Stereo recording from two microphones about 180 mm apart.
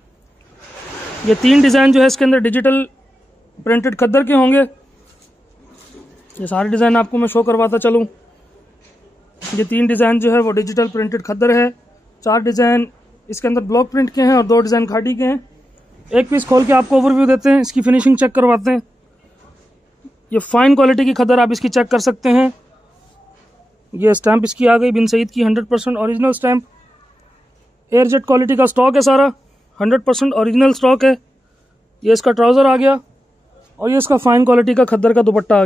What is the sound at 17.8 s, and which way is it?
Speech, 5° right (ahead or behind).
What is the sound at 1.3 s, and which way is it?
Speech, centre (ahead or behind).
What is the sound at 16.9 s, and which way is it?
Speech, 5° right (ahead or behind).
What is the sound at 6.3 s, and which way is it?
Speech, 10° left (ahead or behind).